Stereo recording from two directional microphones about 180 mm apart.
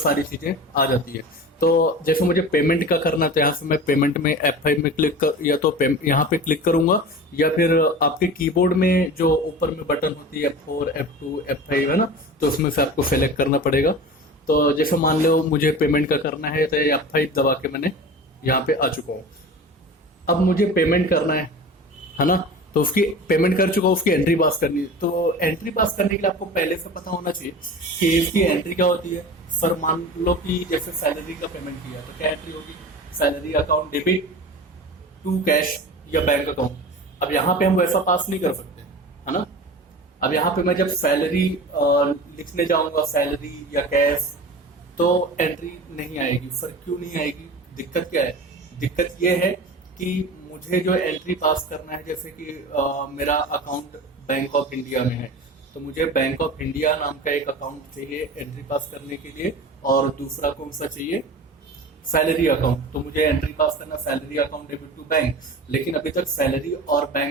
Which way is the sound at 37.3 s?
45° left (ahead or behind).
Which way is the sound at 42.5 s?
55° left (ahead or behind).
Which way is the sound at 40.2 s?
50° left (ahead or behind).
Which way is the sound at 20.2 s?
55° left (ahead or behind).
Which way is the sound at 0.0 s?
55° left (ahead or behind).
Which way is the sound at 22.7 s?
50° left (ahead or behind).